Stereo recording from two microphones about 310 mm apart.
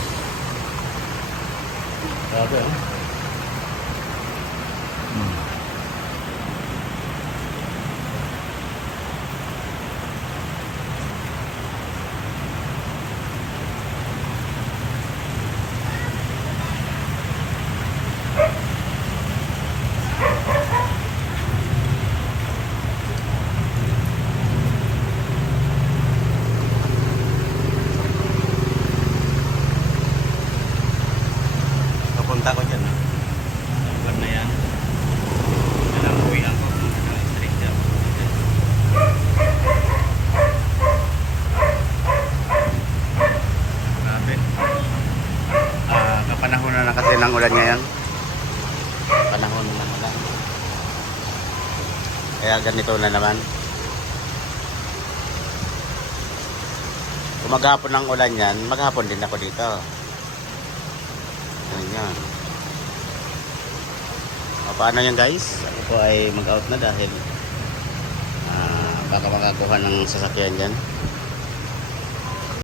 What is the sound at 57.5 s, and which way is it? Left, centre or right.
Speech, centre.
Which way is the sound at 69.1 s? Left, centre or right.
Left.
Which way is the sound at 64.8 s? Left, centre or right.
Centre.